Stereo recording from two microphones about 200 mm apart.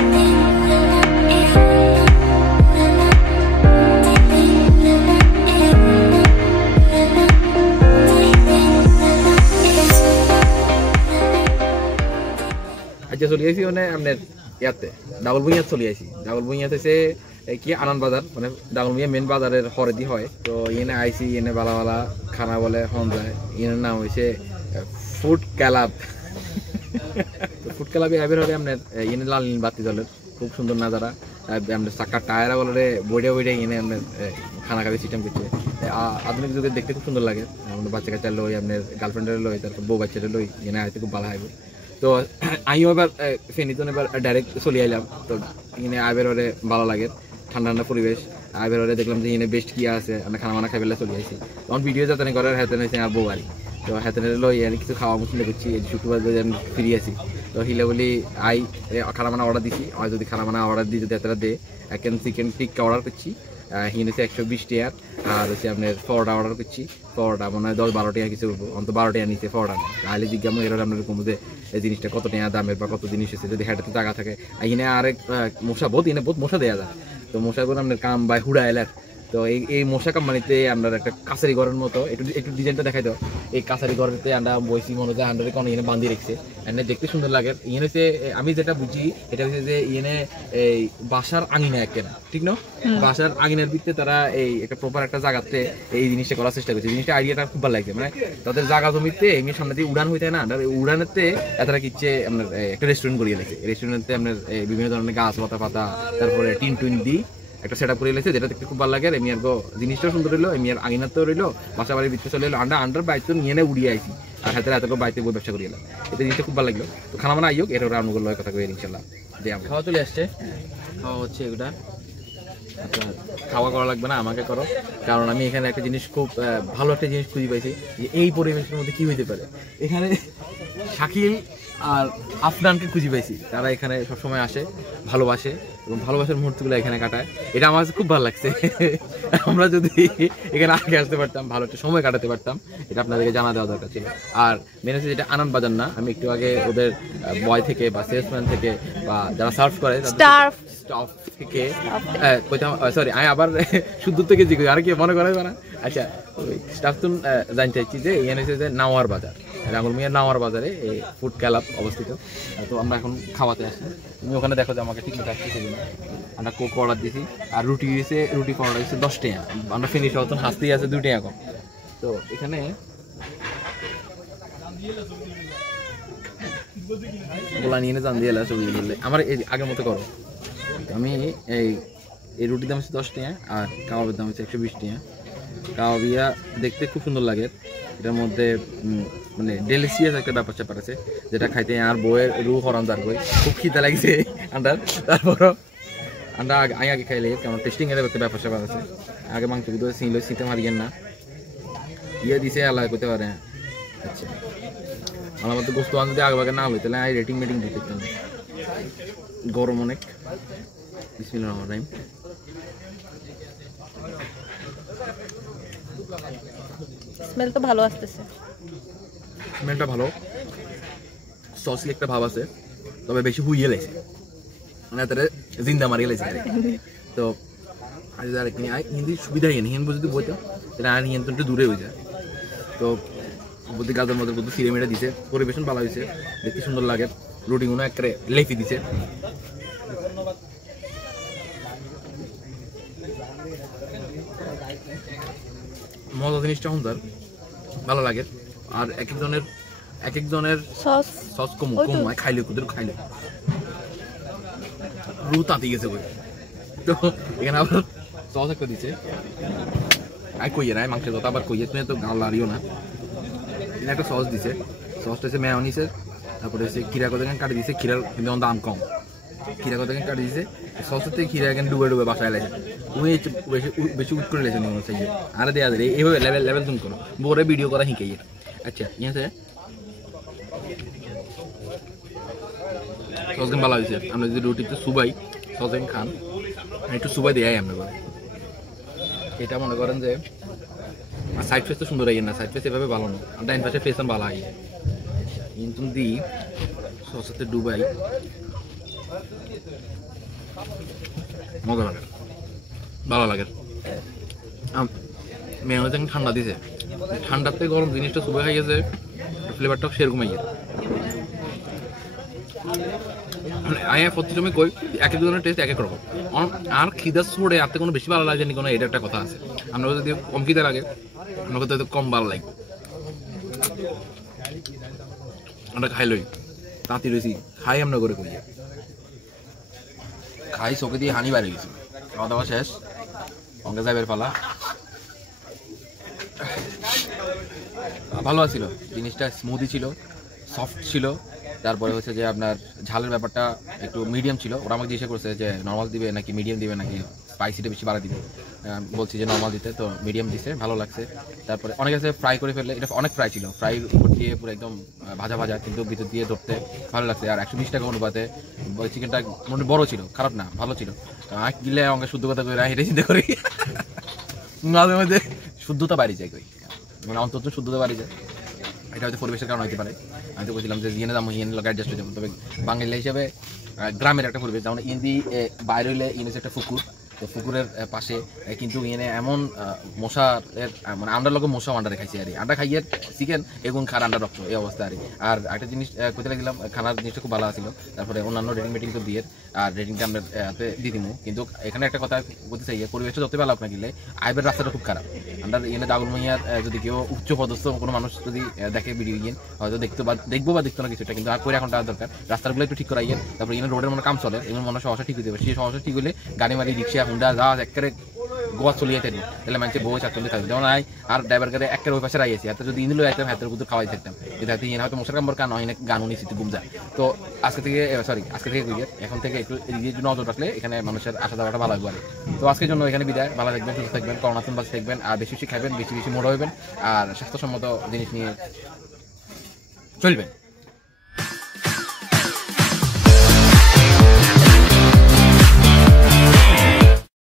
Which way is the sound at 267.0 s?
10° left (ahead or behind).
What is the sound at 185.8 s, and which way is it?
Speech, 5° left (ahead or behind).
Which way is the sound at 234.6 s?
10° left (ahead or behind).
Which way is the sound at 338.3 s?
5° left (ahead or behind).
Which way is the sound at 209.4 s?
10° left (ahead or behind).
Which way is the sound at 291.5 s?
10° left (ahead or behind).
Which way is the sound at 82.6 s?
10° left (ahead or behind).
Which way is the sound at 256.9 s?
15° left (ahead or behind).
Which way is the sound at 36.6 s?
10° left (ahead or behind).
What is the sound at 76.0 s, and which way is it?
Speech, 10° left (ahead or behind).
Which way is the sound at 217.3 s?
30° left (ahead or behind).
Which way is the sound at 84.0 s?
25° right (ahead or behind).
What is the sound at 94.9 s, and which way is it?
Speech, 5° left (ahead or behind).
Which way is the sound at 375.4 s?
10° right (ahead or behind).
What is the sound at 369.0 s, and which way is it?
Speech, 5° left (ahead or behind).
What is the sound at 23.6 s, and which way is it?
Speech, 5° left (ahead or behind).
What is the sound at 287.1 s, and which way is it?
A man's voice, 10° left (ahead or behind).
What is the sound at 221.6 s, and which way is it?
Speech, 5° left (ahead or behind).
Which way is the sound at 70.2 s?
5° left (ahead or behind).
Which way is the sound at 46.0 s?
5° left (ahead or behind).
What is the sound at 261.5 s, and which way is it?
Speech, 10° left (ahead or behind).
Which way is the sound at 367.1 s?
5° left (ahead or behind).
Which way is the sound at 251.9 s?
10° left (ahead or behind).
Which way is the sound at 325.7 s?
5° left (ahead or behind).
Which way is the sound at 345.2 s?
10° left (ahead or behind).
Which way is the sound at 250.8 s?
30° left (ahead or behind).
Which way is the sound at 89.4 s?
45° right (ahead or behind).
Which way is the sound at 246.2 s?
5° left (ahead or behind).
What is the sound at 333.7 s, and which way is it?
Speech, 5° left (ahead or behind).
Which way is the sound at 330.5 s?
5° left (ahead or behind).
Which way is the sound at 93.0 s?
65° right (ahead or behind).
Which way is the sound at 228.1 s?
15° left (ahead or behind).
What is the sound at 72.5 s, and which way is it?
Speech, 5° left (ahead or behind).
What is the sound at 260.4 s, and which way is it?
Speech, 10° right (ahead or behind).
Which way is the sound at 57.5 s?
5° left (ahead or behind).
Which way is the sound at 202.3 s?
10° left (ahead or behind).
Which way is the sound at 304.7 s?
15° left (ahead or behind).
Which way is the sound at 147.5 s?
5° left (ahead or behind).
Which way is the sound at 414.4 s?
5° left (ahead or behind).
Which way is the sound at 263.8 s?
10° left (ahead or behind).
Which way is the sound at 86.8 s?
60° right (ahead or behind).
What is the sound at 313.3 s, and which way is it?
A man's voice, 5° left (ahead or behind).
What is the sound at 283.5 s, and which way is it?
A man's voice, 10° left (ahead or behind).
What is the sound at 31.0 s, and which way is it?
Speech, 5° left (ahead or behind).